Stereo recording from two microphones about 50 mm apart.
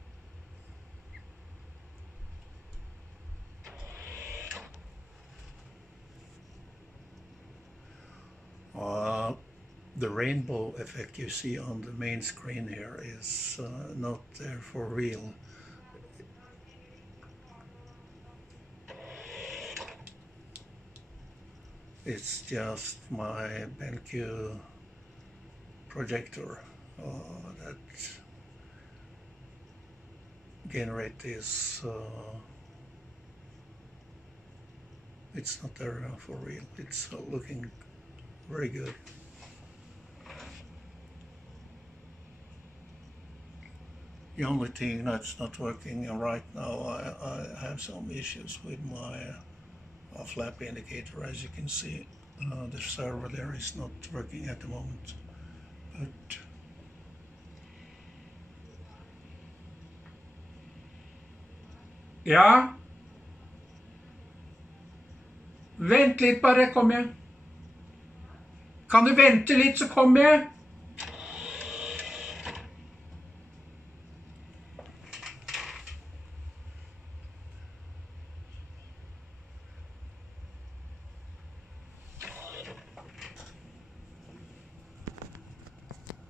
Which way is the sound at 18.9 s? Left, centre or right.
Centre.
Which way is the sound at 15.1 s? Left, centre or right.
Centre.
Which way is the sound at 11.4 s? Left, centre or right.
Centre.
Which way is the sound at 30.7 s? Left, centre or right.
Centre.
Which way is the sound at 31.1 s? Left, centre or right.
Centre.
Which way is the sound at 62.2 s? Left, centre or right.
Centre.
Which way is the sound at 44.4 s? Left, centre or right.
Centre.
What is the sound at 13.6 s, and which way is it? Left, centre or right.
Speech, centre.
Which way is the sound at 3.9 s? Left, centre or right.
Right.